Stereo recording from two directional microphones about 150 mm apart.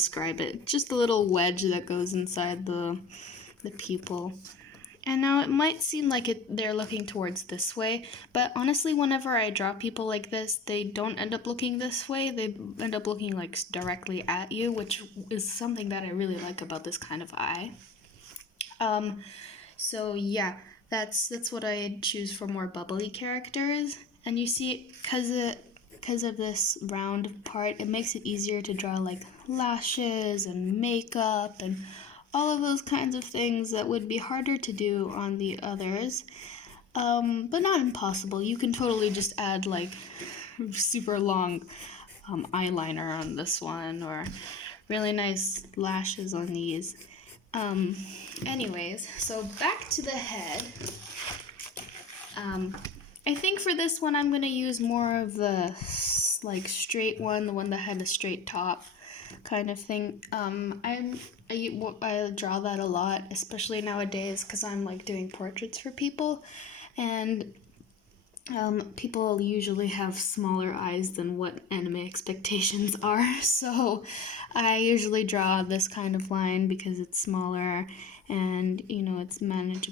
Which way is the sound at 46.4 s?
50° left (ahead or behind).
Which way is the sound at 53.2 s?
50° left (ahead or behind).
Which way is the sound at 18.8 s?
40° left (ahead or behind).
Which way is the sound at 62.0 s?
50° left (ahead or behind).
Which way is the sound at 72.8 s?
80° left.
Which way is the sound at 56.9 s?
60° left (ahead or behind).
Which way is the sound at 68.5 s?
90° left.